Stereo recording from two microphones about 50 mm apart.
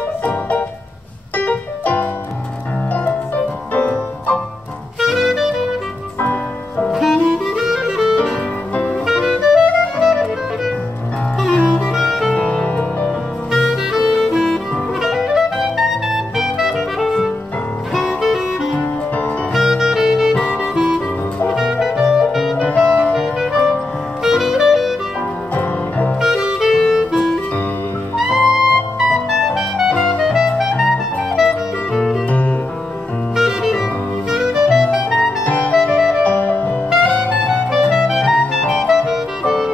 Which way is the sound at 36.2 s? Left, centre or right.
Left.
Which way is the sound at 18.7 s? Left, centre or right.
Left.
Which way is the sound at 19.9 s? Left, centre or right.
Centre.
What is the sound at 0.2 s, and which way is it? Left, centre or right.
Music, left.